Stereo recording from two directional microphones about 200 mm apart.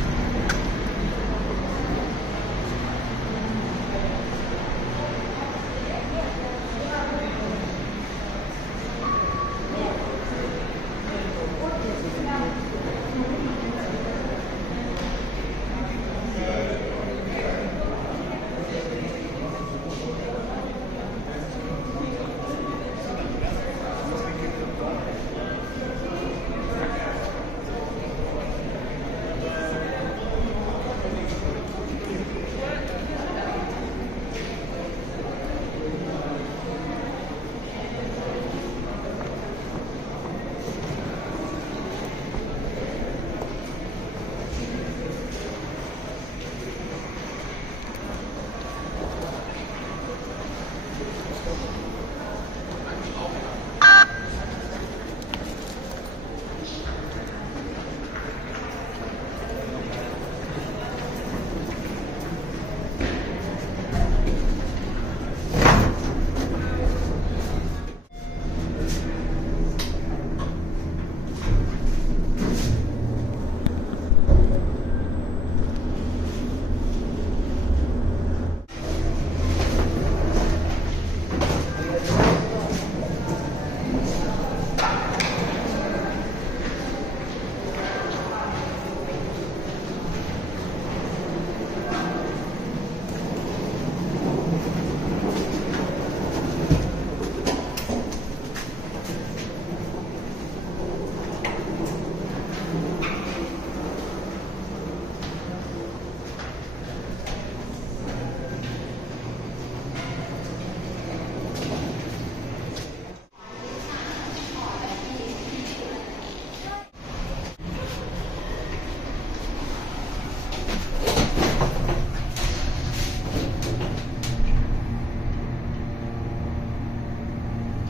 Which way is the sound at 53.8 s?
15° left (ahead or behind).